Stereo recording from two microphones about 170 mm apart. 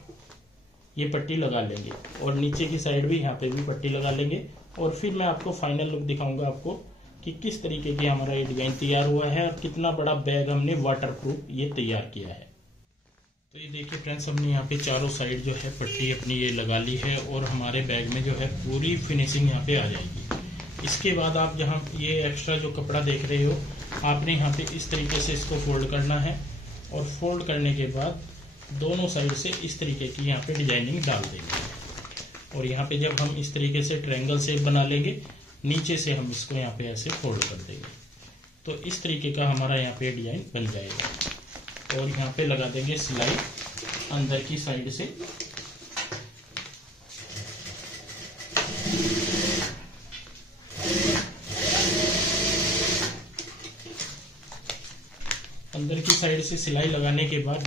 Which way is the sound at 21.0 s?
45° left (ahead or behind).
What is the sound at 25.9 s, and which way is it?
Speech, 40° left (ahead or behind).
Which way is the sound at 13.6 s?
40° left (ahead or behind).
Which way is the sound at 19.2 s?
45° left (ahead or behind).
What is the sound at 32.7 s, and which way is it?
Speech, 45° left (ahead or behind).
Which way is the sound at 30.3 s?
40° left (ahead or behind).